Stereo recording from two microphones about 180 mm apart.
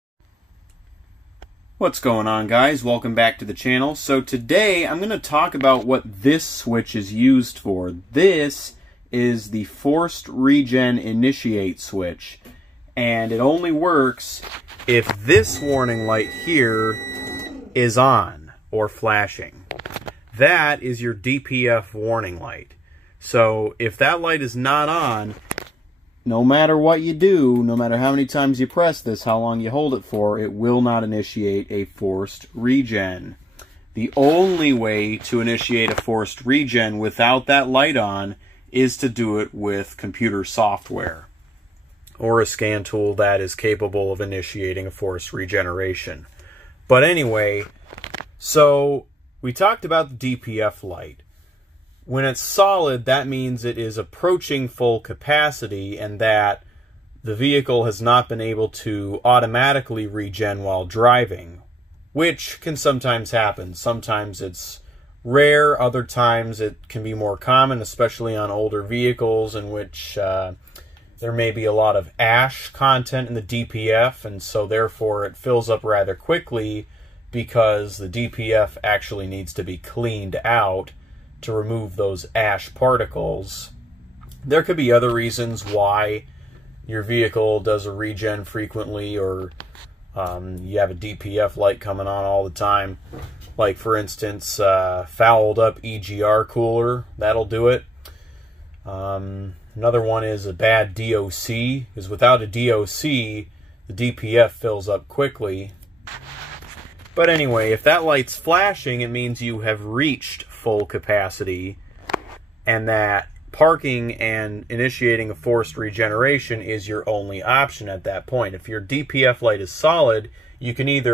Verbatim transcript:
What's going on, guys? Welcome back to the channel. So today I'm going to talk about what this switch is used for. This is the Forced Regen Initiate switch, and it only works if this warning light here is on or flashing. That is your D P F warning light. So if that light is not on, no matter what you do, no matter how many times you press this, how long you hold it for, it will not initiate a forced regen. The only way to initiate a forced regen without that light on is to do it with computer software or a scan tool that is capable of initiating a forced regeneration. But anyway, so we talked about the D P F light. When it's solid, that means it is approaching full capacity and that the vehicle has not been able to automatically regen while driving, which can sometimes happen. Sometimes it's rare, other times it can be more common, especially on older vehicles in which uh, there may be a lot of ash content in the D P F, and so therefore it fills up rather quickly because the D P F actually needs to be cleaned out to remove those ash particles. There could be other reasons why your vehicle does a regen frequently, or um, you have a D P F light coming on all the time. Like, for instance, uh, fouled up E G R cooler, that'll do it. Um, another one is a bad D O C, because without a D O C, the D P F fills up quickly. But anyway, if that light's flashing, it means you have reached full capacity, and that parking and initiating a forced regeneration is your only option at that point. If your D P F light is solid, you can either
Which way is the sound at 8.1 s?
Centre (ahead or behind).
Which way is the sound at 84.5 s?
Centre (ahead or behind).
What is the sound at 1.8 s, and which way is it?
Speech, 5° left (ahead or behind).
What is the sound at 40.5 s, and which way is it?
Speech, 20° left (ahead or behind).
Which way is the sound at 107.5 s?
10° left (ahead or behind).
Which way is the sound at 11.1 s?
5° left (ahead or behind).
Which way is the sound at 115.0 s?
10° left (ahead or behind).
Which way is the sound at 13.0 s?
10° left (ahead or behind).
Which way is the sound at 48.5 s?
10° left (ahead or behind).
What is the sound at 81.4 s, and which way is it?
Speech, 5° left (ahead or behind).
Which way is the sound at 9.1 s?
15° left (ahead or behind).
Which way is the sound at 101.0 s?
5° left (ahead or behind).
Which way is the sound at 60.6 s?
Centre (ahead or behind).